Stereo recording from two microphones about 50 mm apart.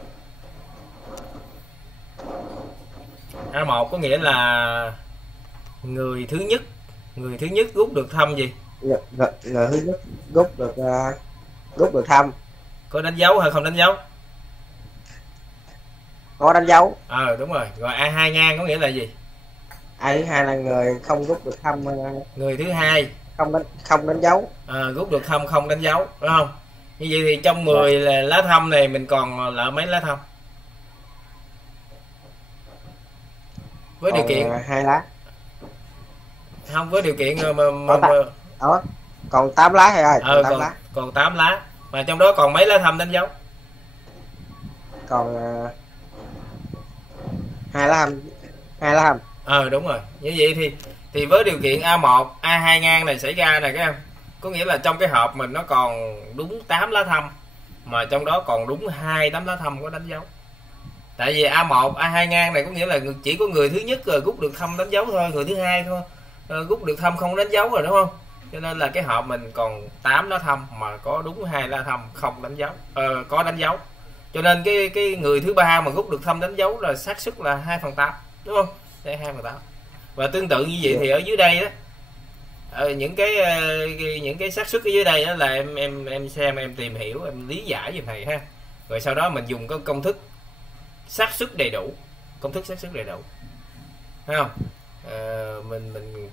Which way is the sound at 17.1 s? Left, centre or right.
Centre.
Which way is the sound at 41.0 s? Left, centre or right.
Centre.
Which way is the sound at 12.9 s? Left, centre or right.
Centre.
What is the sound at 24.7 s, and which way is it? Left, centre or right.
A man's voice, centre.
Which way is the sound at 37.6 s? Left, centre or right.
Centre.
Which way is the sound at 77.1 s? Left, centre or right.
Centre.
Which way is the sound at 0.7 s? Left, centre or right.
Centre.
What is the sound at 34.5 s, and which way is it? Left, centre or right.
Speech, centre.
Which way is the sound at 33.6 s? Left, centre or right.
Right.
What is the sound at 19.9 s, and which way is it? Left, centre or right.
Speech, centre.